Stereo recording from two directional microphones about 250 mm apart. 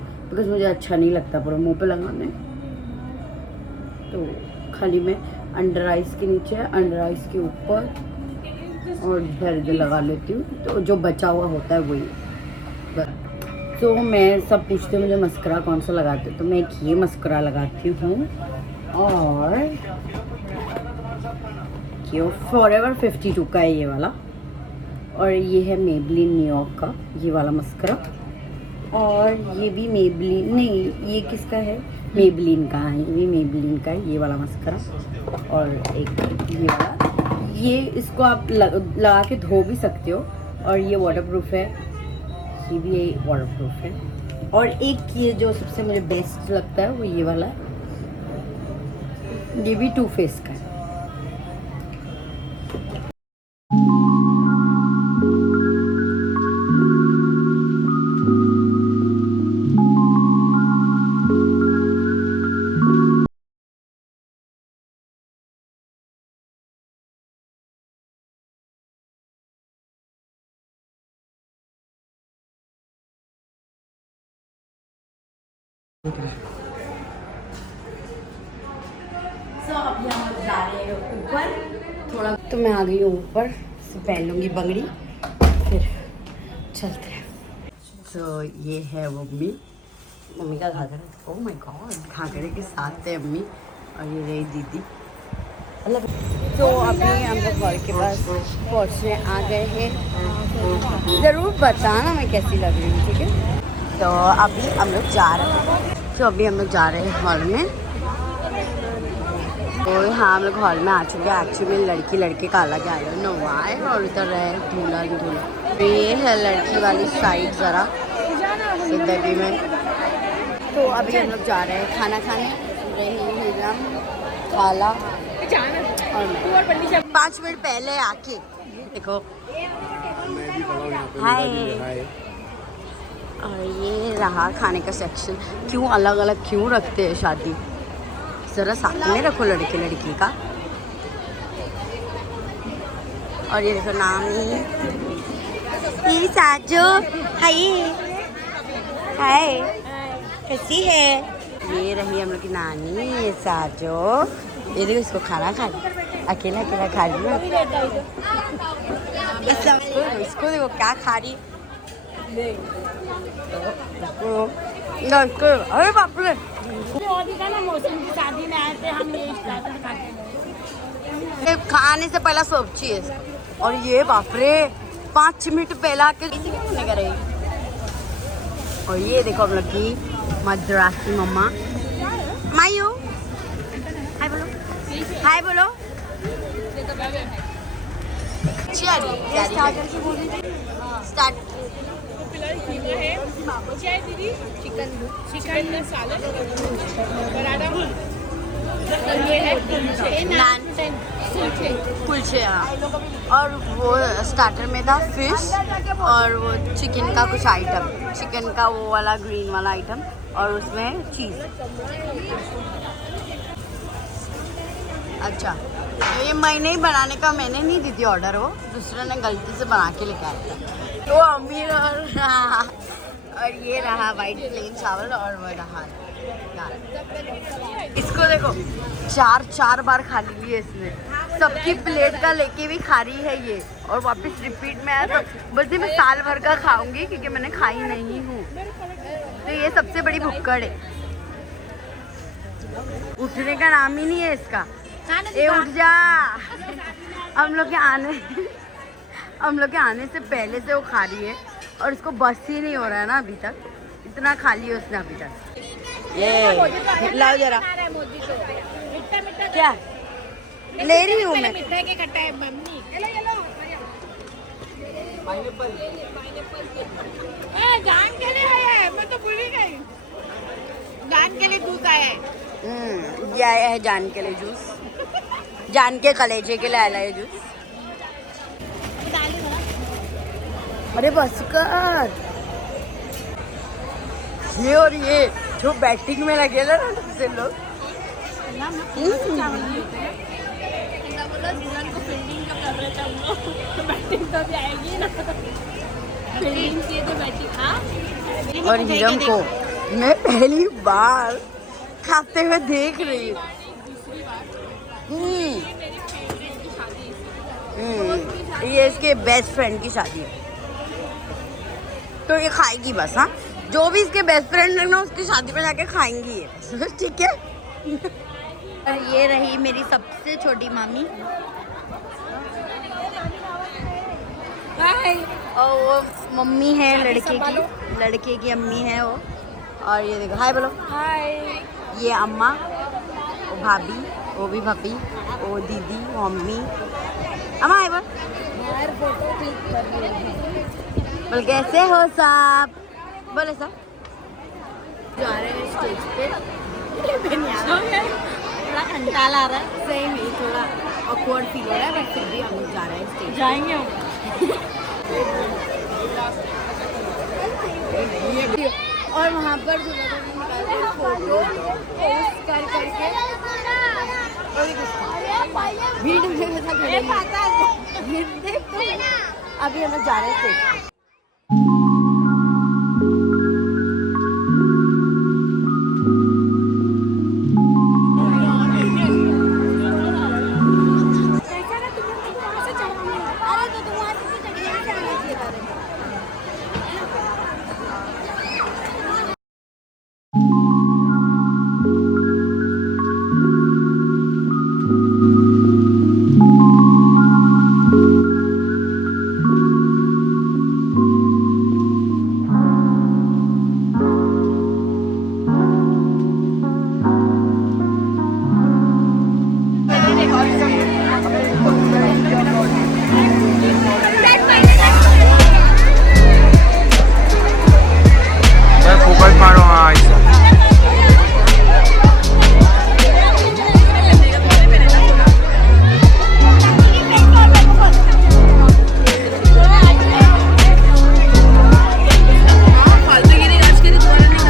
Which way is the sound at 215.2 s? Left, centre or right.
Centre.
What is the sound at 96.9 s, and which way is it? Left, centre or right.
Speech, left.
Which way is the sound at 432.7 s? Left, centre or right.
Right.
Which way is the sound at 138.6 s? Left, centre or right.
Centre.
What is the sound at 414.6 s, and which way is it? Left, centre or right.
Music, centre.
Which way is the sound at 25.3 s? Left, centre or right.
Centre.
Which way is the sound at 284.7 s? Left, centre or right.
Centre.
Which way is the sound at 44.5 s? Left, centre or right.
Left.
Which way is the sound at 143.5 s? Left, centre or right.
Centre.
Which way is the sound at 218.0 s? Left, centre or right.
Centre.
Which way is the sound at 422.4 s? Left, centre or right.
Centre.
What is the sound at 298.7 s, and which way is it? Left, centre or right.
A woman's voice, centre.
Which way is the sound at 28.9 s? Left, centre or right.
Left.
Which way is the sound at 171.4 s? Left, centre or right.
Centre.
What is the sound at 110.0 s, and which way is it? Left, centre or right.
Speech, centre.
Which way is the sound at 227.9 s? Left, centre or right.
Left.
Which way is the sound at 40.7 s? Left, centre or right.
Left.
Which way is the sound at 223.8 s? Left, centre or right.
Centre.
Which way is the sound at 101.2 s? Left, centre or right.
Centre.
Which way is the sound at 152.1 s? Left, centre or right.
Centre.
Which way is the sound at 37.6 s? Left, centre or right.
Left.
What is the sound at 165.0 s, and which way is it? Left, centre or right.
Speech, centre.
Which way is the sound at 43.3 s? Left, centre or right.
Left.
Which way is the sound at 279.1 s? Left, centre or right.
Left.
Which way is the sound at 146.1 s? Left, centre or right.
Centre.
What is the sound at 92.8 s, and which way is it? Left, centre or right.
Speech, centre.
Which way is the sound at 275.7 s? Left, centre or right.
Centre.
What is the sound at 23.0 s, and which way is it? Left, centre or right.
Speech, left.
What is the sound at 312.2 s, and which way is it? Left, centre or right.
A woman's voice, centre.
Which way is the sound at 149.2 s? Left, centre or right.
Centre.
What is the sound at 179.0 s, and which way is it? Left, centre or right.
Speech, centre.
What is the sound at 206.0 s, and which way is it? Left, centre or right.
Speech, centre.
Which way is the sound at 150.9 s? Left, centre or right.
Right.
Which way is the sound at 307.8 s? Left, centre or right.
Centre.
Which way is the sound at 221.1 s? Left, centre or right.
Centre.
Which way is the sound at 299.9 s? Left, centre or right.
Centre.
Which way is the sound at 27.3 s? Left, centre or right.
Left.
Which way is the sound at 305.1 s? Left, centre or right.
Right.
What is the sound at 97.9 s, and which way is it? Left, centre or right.
Speech, centre.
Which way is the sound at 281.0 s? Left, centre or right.
Centre.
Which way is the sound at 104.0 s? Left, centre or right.
Centre.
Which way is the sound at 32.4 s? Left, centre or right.
Left.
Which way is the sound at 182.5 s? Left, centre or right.
Centre.